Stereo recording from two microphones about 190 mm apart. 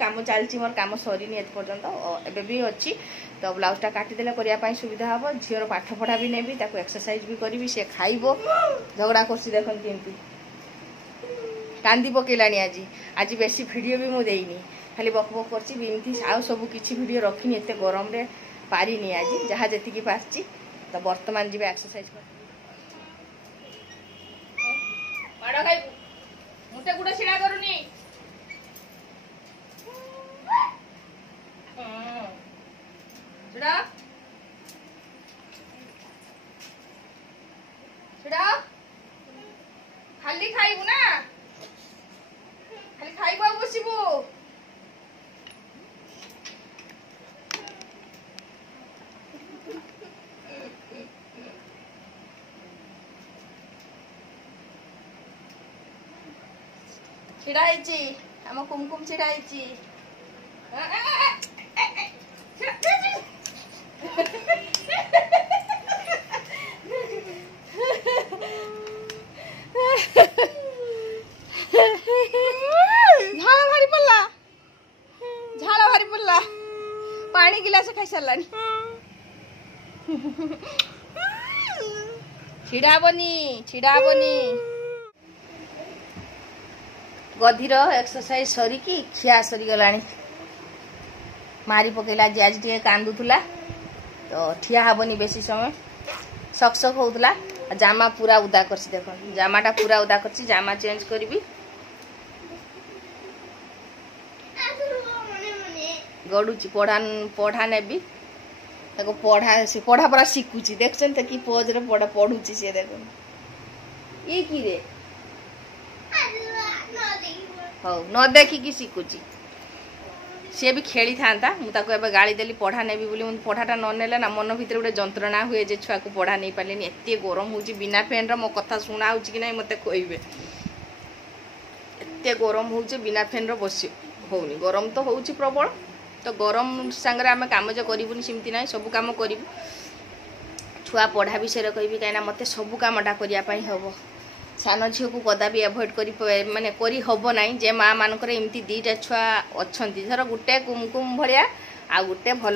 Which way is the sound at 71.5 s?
25° left (ahead or behind).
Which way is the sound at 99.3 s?
5° right (ahead or behind).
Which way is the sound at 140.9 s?
Centre (ahead or behind).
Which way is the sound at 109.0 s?
30° left (ahead or behind).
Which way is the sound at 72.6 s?
5° right (ahead or behind).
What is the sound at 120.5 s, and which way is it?
A woman's voice, centre (ahead or behind).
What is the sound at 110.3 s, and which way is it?
A woman's voice, 35° left (ahead or behind).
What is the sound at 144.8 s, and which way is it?
A woman's voice, 5° left (ahead or behind).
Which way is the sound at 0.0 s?
15° right (ahead or behind).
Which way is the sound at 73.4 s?
20° left (ahead or behind).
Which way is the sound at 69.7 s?
25° left (ahead or behind).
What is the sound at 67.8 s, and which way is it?
Laughter, 25° right (ahead or behind).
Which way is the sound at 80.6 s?
5° right (ahead or behind).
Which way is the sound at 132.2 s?
Centre (ahead or behind).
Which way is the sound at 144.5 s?
25° left (ahead or behind).